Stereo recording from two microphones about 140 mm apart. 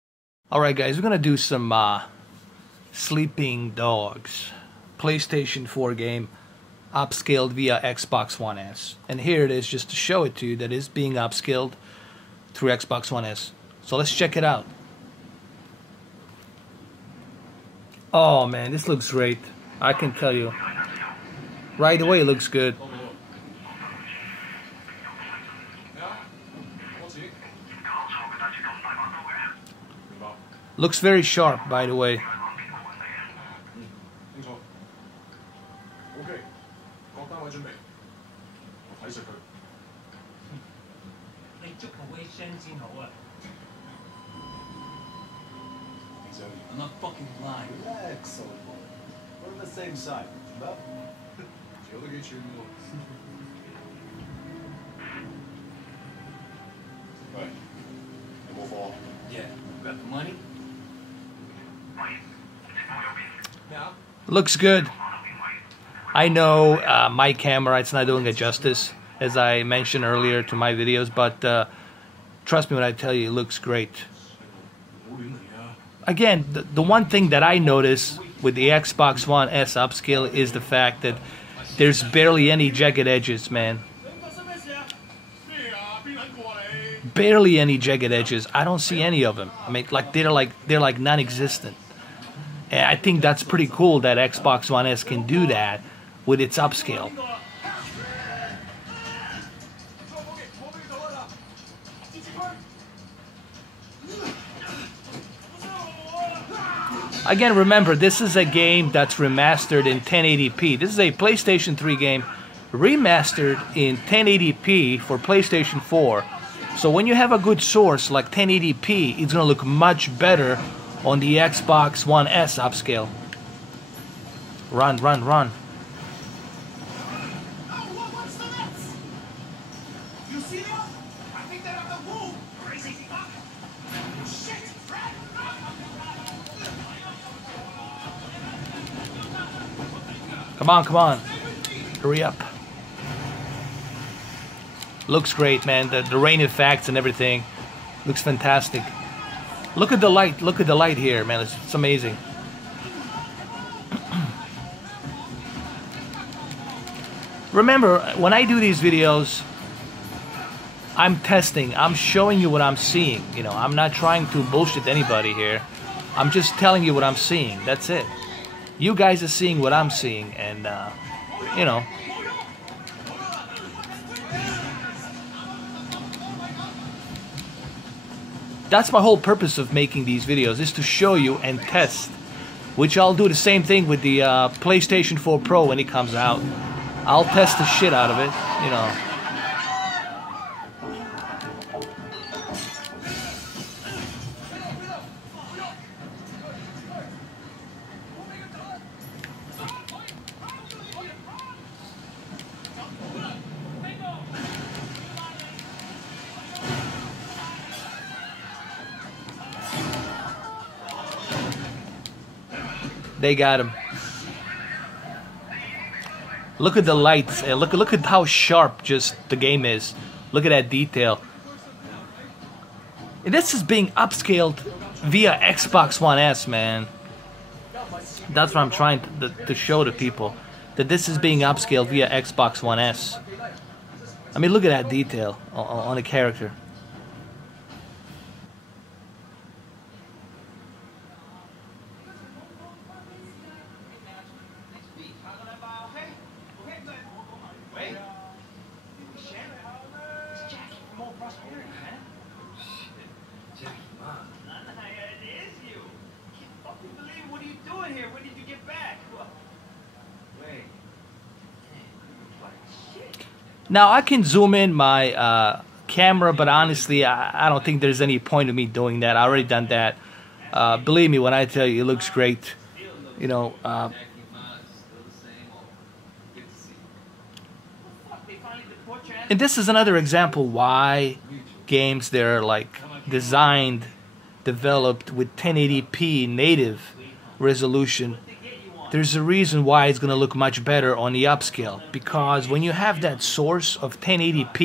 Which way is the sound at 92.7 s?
10° left (ahead or behind).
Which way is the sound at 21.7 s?
20° left (ahead or behind).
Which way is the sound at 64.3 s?
5° left (ahead or behind).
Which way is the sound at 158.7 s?
10° left (ahead or behind).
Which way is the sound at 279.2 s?
5° left (ahead or behind).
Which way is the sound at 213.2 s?
5° left (ahead or behind).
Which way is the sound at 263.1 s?
10° left (ahead or behind).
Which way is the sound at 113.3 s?
5° left (ahead or behind).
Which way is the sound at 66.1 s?
5° left (ahead or behind).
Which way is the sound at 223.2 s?
Centre (ahead or behind).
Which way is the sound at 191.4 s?
10° right (ahead or behind).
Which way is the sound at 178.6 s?
5° left (ahead or behind).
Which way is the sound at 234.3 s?
5° left (ahead or behind).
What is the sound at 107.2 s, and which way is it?
Speech, 10° left (ahead or behind).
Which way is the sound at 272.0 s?
5° left (ahead or behind).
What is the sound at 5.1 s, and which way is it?
Speech, 5° right (ahead or behind).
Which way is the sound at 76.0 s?
10° left (ahead or behind).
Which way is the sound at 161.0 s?
10° left (ahead or behind).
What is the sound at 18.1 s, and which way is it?
Speech, 15° left (ahead or behind).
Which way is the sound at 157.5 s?
10° left (ahead or behind).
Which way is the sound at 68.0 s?
10° left (ahead or behind).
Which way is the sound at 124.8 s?
10° left (ahead or behind).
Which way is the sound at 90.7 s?
5° left (ahead or behind).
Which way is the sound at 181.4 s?
5° left (ahead or behind).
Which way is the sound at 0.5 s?
5° left (ahead or behind).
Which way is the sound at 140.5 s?
10° left (ahead or behind).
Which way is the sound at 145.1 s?
10° left (ahead or behind).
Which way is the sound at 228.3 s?
15° left (ahead or behind).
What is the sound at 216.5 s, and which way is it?
Speech, 5° left (ahead or behind).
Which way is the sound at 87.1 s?
5° left (ahead or behind).